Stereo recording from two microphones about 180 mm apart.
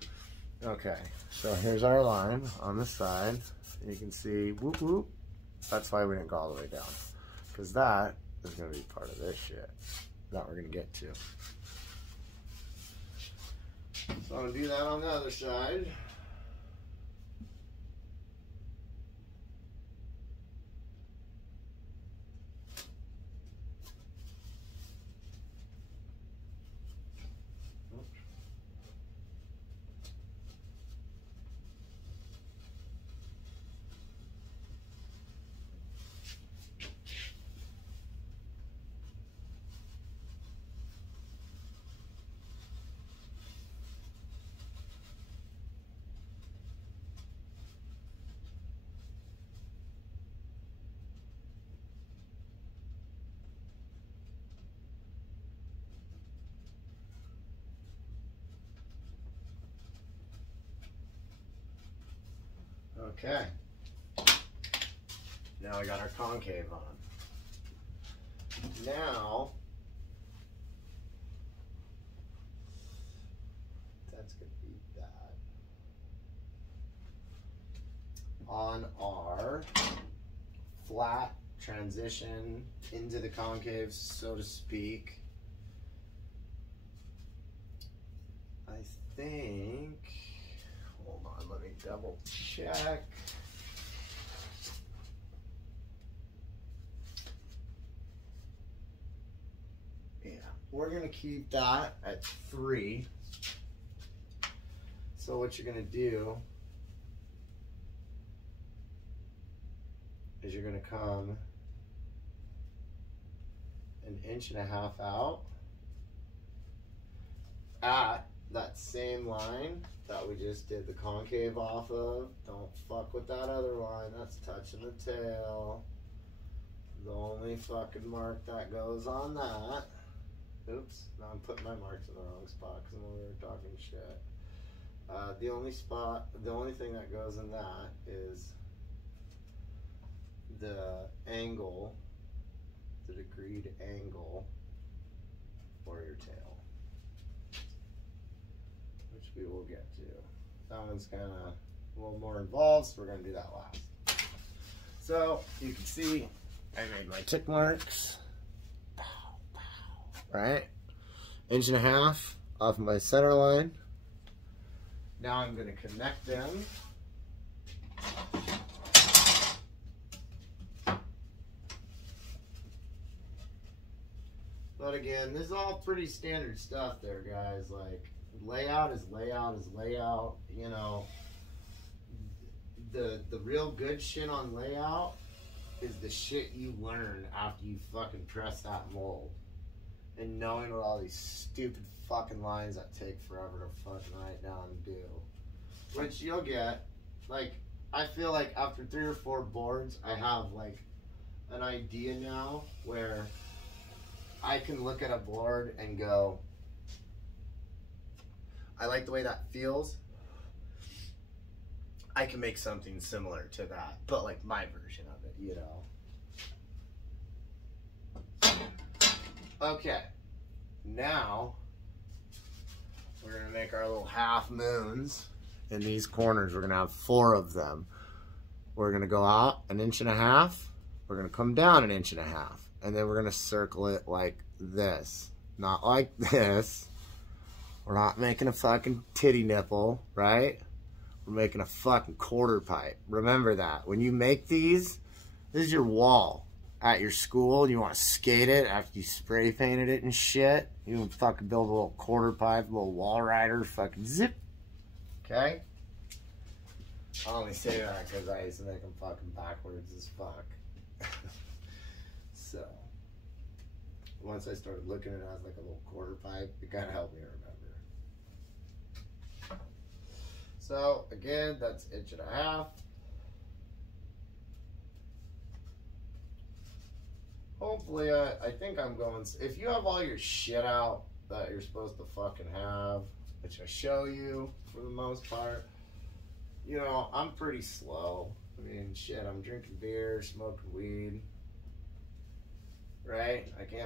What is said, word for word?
Okay, so here's our line on the side. You can see, whoop whoop. That's why we didn't go all the way down, because that is going to be part of this shit that we're going to get to. So I'm going to do that on the other side. Okay, now we got our concave on. Now, that's going to be that. On our flat transition into the concave, so to speak, I think, hold on, let me double check. Yeah, we're gonna keep that at three. So what you're gonna do is you're gonna come an inch and a half out at that same line that we just did the concave off of. Don't fuck with that other line, that's touching the tail. The only fucking mark that goes on that. Oops, now I'm putting my marks in the wrong spot because we were talking shit. Uh, the only spot, the only thing that goes in that is the angle, the degreed angle for your tail, which we will get to. That one's kind of a little more involved, so we're going to do that last. So you can see I made my tick marks, right? Inch and a half off my center line. Now I'm going to connect them. But again, this is all pretty standard stuff there, guys. Like, layout is layout is layout. You know, the the real good shit on layout is the shit you learn after you fucking press that mold. And knowing what all these stupid fucking lines that take forever to fucking write down and do. Which you'll get. Like, I feel like after three or four boards, I have like an idea now where I can look at a board and go, I like the way that feels. I can make something similar to that, but like my version of it, you know. Okay, now we're gonna make our little half moons in these corners. We're gonna have four of them. We're gonna go out an inch and a half. We're gonna come down an inch and a half. And then we're gonna circle it like this, not like this. We're not making a fucking titty nipple, right? We're making a fucking quarter pipe. Remember that. When you make these, this is your wall at your school. You want to skate it after you spray painted it and shit. You can fucking build a little quarter pipe, a little wall rider, fucking zip. Okay? I only say that because I used to make them fucking backwards as fuck. So, once I started looking at it as like a little quarter pipe, it kind of helped me remember. So, again, that's inch and a half. Hopefully, I, I think I'm going, if you have all your shit out that you're supposed to fucking have, which I show you for the most part, you know, I'm pretty slow. I mean, shit, I'm drinking beer, smoking weed. Right? I can't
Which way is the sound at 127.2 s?
20° left (ahead or behind).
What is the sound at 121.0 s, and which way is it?
Speech, 20° left (ahead or behind).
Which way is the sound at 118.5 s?
25° left (ahead or behind).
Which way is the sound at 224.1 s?
Centre (ahead or behind).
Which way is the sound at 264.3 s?
20° left (ahead or behind).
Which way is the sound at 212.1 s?
10° left (ahead or behind).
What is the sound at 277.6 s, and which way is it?
Speech, 20° left (ahead or behind).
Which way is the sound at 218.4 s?
25° left (ahead or behind).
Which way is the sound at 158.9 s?
25° right (ahead or behind).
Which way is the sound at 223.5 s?
15° left (ahead or behind).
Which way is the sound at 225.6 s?
20° right (ahead or behind).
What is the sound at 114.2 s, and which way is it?
Speech, 20° left (ahead or behind).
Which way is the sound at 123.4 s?
20° left (ahead or behind).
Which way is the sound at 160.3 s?
25° right (ahead or behind).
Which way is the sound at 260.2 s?
25° left (ahead or behind).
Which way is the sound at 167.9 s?
30° left (ahead or behind).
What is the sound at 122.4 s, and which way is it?
Speech, 40° left (ahead or behind).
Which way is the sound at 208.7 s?
10° left (ahead or behind).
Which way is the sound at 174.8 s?
20° left (ahead or behind).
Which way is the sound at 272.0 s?
20° left (ahead or behind).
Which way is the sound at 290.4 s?
40° left (ahead or behind).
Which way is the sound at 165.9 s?
15° left (ahead or behind).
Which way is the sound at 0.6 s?
15° right (ahead or behind).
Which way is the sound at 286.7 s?
20° left (ahead or behind).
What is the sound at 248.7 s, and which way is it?
Speech, 15° right (ahead or behind).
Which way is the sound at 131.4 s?
25° left (ahead or behind).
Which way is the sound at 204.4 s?
25° left (ahead or behind).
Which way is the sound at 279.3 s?
20° left (ahead or behind).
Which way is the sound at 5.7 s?
15° right (ahead or behind).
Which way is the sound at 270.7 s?
15° left (ahead or behind).